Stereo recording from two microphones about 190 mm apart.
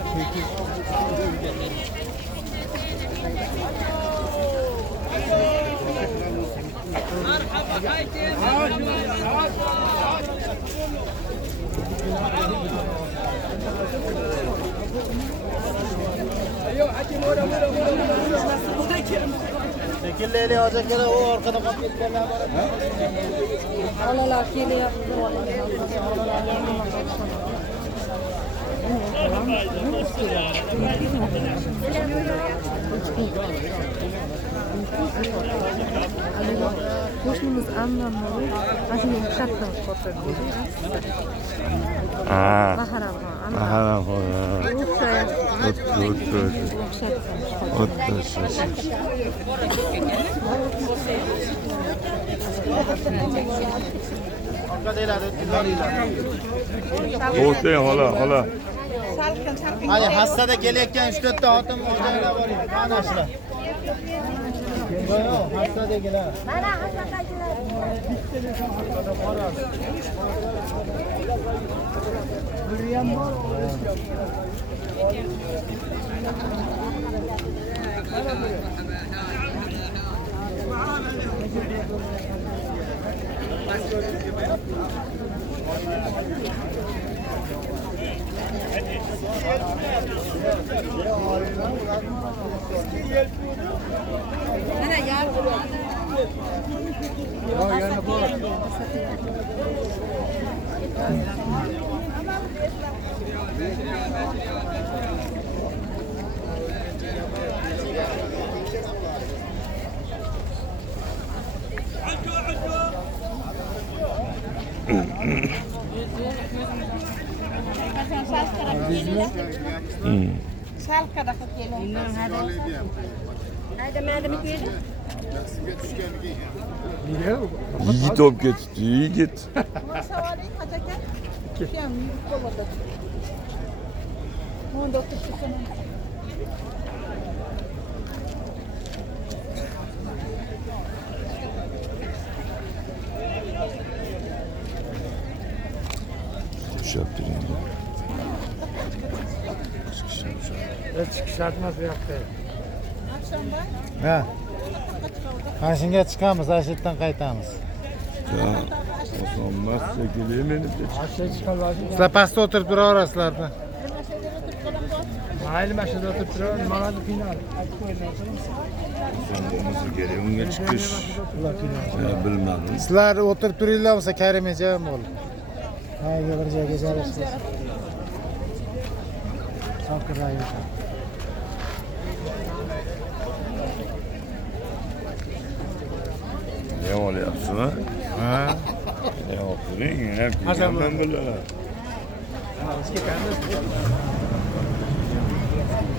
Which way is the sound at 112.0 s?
40° right (ahead or behind).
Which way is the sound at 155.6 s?
Centre (ahead or behind).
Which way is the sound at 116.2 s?
55° left (ahead or behind).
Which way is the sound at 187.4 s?
Centre (ahead or behind).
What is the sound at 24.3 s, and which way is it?
Speech, 30° left (ahead or behind).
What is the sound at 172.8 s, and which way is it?
Speech, 20° right (ahead or behind).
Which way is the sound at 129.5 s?
5° right (ahead or behind).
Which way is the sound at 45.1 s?
60° left (ahead or behind).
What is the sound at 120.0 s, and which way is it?
Speech, 30° right (ahead or behind).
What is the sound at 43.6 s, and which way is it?
Music, 20° right (ahead or behind).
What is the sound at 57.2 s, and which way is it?
Speech, centre (ahead or behind).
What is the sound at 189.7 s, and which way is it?
Speech, 50° left (ahead or behind).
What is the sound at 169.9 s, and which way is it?
Speech, 65° right (ahead or behind).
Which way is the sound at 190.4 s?
30° left (ahead or behind).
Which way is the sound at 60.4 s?
40° right (ahead or behind).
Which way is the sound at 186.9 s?
15° left (ahead or behind).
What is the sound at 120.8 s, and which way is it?
Speech, 35° left (ahead or behind).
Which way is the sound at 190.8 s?
55° left (ahead or behind).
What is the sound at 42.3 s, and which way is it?
Speech, 10° right (ahead or behind).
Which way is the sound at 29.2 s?
40° left (ahead or behind).